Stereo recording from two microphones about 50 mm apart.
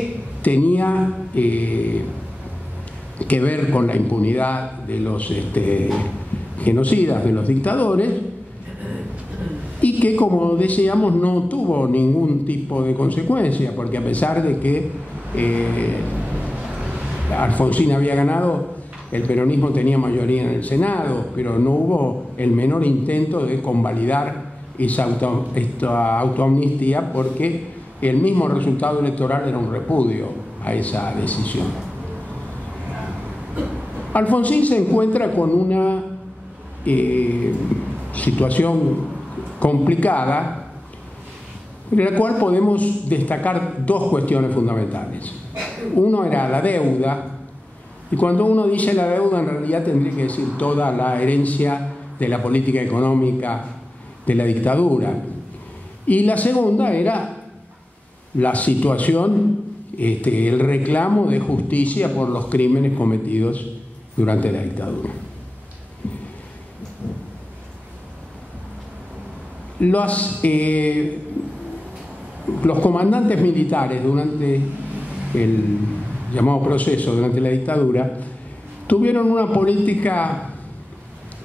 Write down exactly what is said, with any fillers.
tenía eh, que ver con la impunidad de los este, genocidas, de los dictadores, y que, como decíamos, no tuvo ningún tipo de consecuencia, porque a pesar de que eh, Alfonsín había ganado, el peronismo tenía mayoría en el Senado, pero no hubo el menor intento de convalidar esa auto, esta autoamnistía, porque el mismo resultado electoral era un repudio a esa decisión. Alfonsín se encuentra con una eh, situación complicada, en la cual podemos destacar dos cuestiones fundamentales. Uno era la deuda, y cuando uno dice la deuda, en realidad tendría que decir toda la herencia de la política económica de la dictadura. Y la segunda era la situación, este, el reclamo de justicia por los crímenes cometidos durante la dictadura. Los, eh, los comandantes militares durante el llamado proceso, durante la dictadura, tuvieron una política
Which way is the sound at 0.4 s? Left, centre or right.
Left.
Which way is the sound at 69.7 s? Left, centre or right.
Left.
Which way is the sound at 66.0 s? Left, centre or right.
Left.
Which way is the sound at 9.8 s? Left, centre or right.
Left.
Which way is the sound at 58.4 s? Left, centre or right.
Left.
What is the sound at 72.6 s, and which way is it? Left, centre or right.
A man's voice, left.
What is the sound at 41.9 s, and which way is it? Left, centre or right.
A man's voice, left.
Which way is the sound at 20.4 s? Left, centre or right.
Left.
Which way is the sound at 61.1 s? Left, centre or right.
Left.